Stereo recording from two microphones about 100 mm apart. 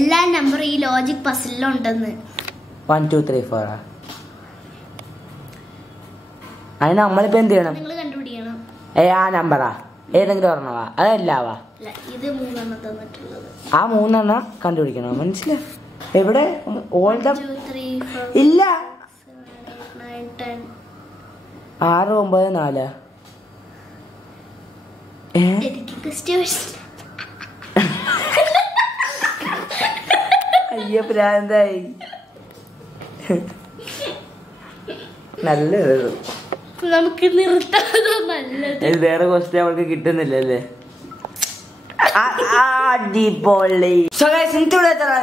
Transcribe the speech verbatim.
എല്ലാ നമ്പർ ഈ logic പസിലുണ്ടെന്ന്. one two three four ആ. അതിന് നമ്മളിപ്പോ എന്ത് ചെയ്യണം? നിങ്ങൾ കണ്ടുപിടിക്കണം. ഏ ആ നമ്പറാ ഏതെങ്കിലും ഒരെണ്ണവാ അതല്ലാവാ? ഇത് മൂന്നെണ്ണം തന്നിട്ടുള്ളത്. ആ മൂന്നെണ്ണം കണ്ടുപിടിക്കണം. മനസ്സിലായി? എവിടെ ഇല്ല ആറ് ഒമ്പത് നാല്. അയ്യ പ്രാന്തായി. നല്ലത് നമുക്ക് നിർത്താതോ നല്ലത്. വേറെ ക്വസ്റ്റ്യൻ അവൾക്ക് കിട്ടുന്നില്ലല്ലേ? അടിപൊളി.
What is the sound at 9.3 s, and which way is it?
A woman's voice, 10° right (ahead or behind).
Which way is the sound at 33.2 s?
10° left (ahead or behind).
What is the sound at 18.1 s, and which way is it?
Speech, 30° left (ahead or behind).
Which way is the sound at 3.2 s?
40° left (ahead or behind).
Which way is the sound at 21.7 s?
40° left (ahead or behind).